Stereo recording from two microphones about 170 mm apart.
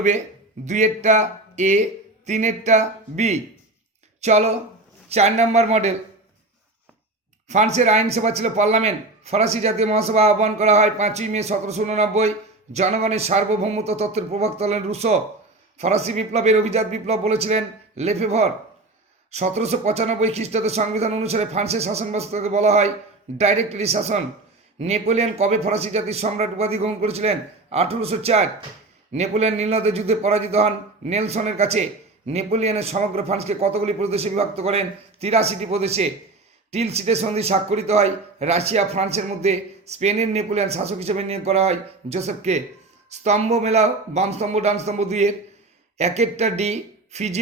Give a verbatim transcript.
দুইয়েরটা এ, তিনেরটা B. চলো চার নম্বর model. ফ্রান্সের আইনসভা ছিল পার্লামেন্ট। ফরাসি জাতীয় মহাসভা আহ্বান করা হয় পাঁচই মে সতেরোশো উননব্বই। জনগণের সার্বভৌমত্ব তত্ত্বের প্রবক্তা হলেন রুসো। ফরাসি বিপ্লবের অভিজাত বিপ্লব বলেছিলেন লেফেভর। সতেরোশো পঁচানব্বই খ্রিস্টাব্দের সংবিধান অনুসারে ফ্রান্সের শাসন ব্যবস্থাকে বলা হয় ডাইরেক্টরি শাসন। নেপোলিয়ন কবে ফরাসি জাতির সম্রাট উপাধি গ্রহণ করেছিলেন? আঠেরোশো চার। নেপোলিয়ন নীলনদের যুদ্ধে পরাজিত হন নেলসনের কাছে। নেপোলিয়নের সমগ্র ফ্রান্সকে কতগুলি প্রদেশে বিভক্ত করেন? তিরাশিটি প্রদেশে। টিলসিটের সন্ধি স্বাক্ষরিত হয় রাশিয়া ফ্রান্সের মধ্যে। স্পেনের নেপোলিয়ন শাসক হিসেবে নিয়োগ করা হয় জোসেফকে। স্তম্ভ মেলাও, বাম স্তম্ভ ডান স্তম্ভ দুইয়ের। একেরটা ডি, ফিজি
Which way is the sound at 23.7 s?
40° right (ahead or behind).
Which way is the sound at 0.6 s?
45° right (ahead or behind).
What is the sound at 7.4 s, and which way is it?
A man's voice, 45° right (ahead or behind).